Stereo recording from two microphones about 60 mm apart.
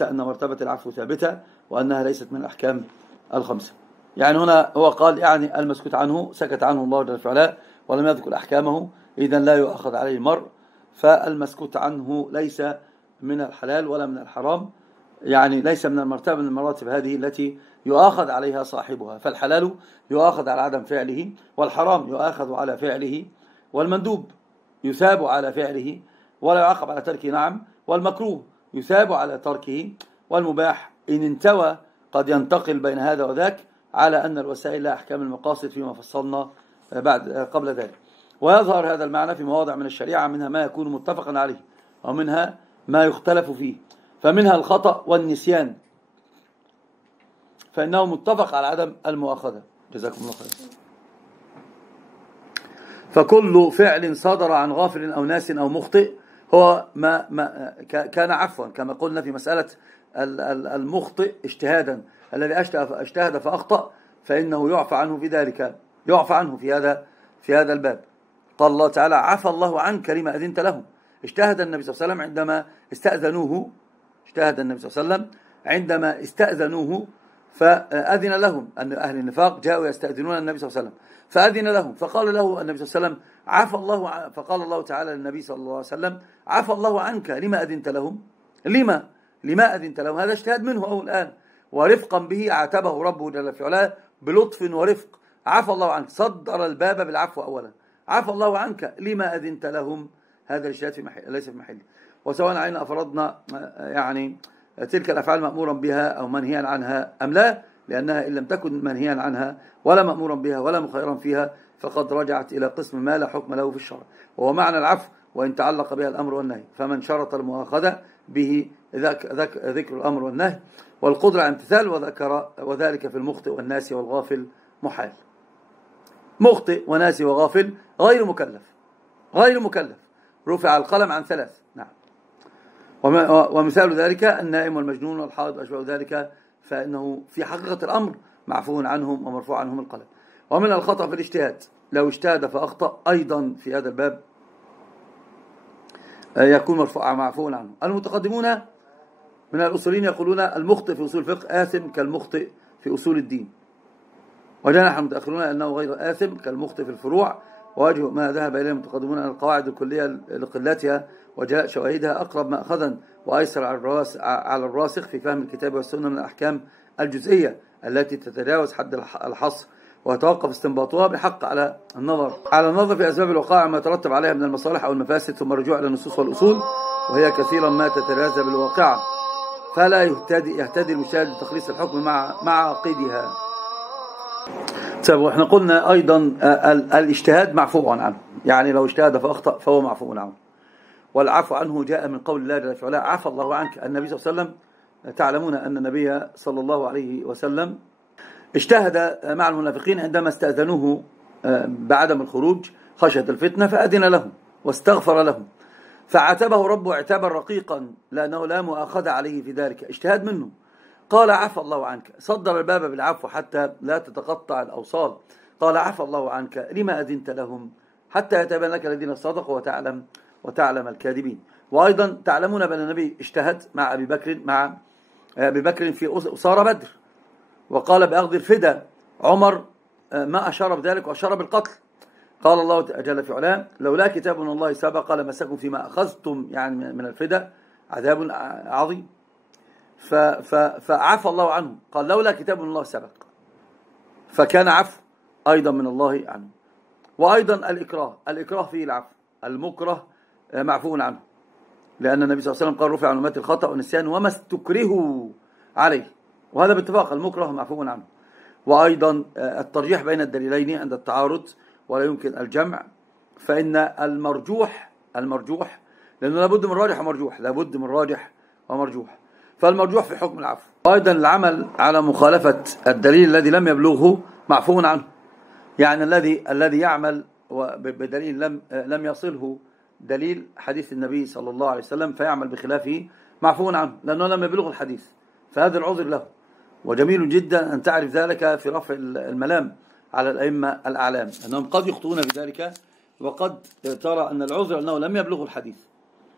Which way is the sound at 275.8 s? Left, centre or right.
Right.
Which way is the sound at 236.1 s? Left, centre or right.
Right.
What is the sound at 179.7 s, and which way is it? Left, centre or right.
Speech, right.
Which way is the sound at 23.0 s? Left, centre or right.
Right.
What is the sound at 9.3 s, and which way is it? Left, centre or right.
Speech, right.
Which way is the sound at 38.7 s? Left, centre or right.
Right.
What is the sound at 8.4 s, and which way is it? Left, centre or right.
Speech, right.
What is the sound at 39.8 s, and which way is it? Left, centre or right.
A man's voice, right.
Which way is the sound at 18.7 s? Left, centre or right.
Right.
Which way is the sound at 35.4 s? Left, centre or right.
Right.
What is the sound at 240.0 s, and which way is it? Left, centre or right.
Speech, right.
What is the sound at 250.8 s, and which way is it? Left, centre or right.
A man's voice, right.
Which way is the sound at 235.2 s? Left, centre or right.
Right.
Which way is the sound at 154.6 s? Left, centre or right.
Right.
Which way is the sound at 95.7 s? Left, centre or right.
Right.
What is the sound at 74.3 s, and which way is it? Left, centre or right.
A man's voice, right.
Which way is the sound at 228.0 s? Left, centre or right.
Right.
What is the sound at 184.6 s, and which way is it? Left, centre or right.
A man's voice, right.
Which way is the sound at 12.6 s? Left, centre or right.
Right.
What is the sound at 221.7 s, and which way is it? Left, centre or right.
A man's voice, right.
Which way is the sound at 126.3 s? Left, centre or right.
Right.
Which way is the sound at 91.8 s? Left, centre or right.
Right.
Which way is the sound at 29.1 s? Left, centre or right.
Right.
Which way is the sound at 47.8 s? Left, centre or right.
Right.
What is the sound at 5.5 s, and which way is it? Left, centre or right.
Speech, right.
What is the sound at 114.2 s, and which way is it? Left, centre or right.
A man's voice, right.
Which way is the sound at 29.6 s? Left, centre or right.
Right.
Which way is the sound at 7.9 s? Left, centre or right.
Right.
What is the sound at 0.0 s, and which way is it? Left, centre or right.
Speech, right.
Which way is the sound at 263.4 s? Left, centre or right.
Right.